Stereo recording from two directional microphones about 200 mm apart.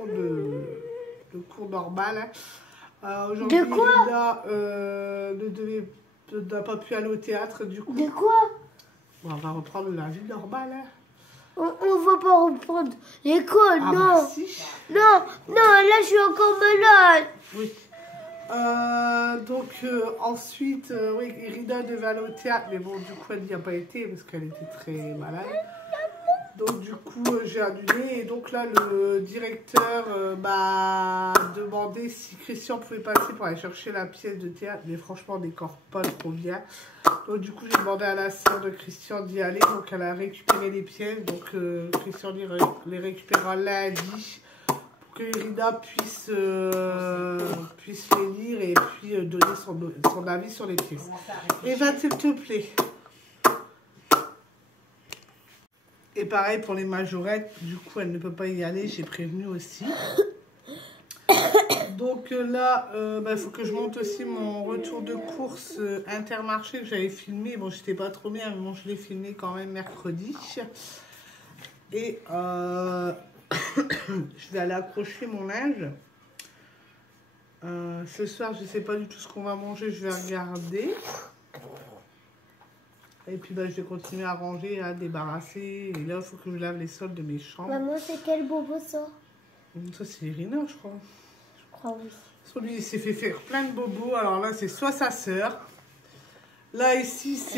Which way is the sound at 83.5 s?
5° right (ahead or behind).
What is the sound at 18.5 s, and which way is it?
Mantra, 10° right (ahead or behind).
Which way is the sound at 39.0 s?
5° right (ahead or behind).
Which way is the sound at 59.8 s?
20° right (ahead or behind).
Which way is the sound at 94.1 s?
5° right (ahead or behind).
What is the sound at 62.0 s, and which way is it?
Speech, 5° right (ahead or behind).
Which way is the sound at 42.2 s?
5° right (ahead or behind).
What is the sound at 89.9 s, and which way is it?
Speech, centre (ahead or behind).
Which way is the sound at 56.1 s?
Centre (ahead or behind).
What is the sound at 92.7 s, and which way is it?
Speech, centre (ahead or behind).